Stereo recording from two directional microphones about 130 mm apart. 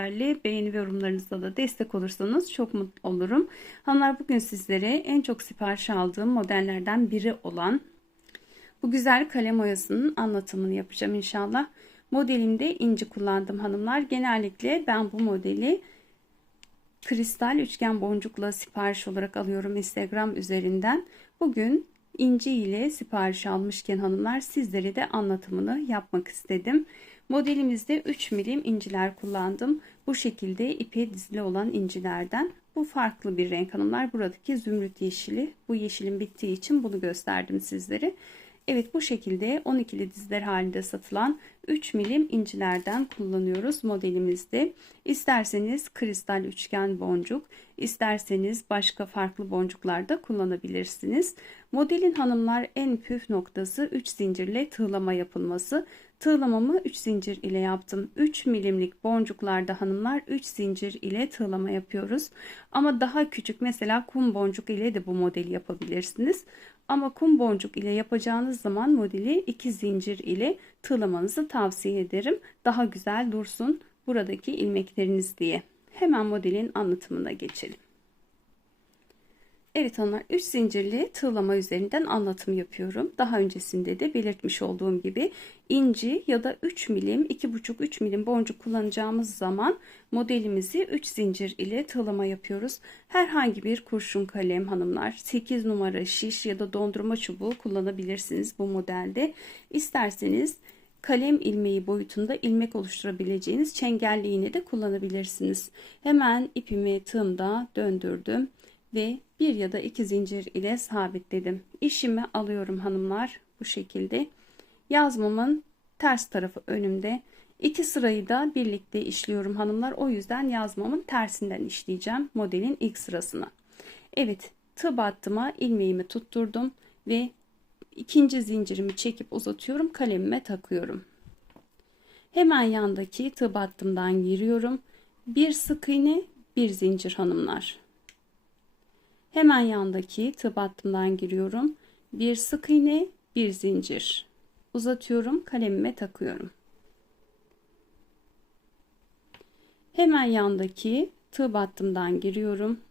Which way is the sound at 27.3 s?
5° left (ahead or behind).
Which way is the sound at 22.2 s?
15° left (ahead or behind).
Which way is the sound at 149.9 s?
35° left (ahead or behind).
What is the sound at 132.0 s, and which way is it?
A woman's voice, 35° left (ahead or behind).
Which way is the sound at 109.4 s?
30° left (ahead or behind).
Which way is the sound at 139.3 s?
35° left (ahead or behind).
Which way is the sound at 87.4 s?
15° left (ahead or behind).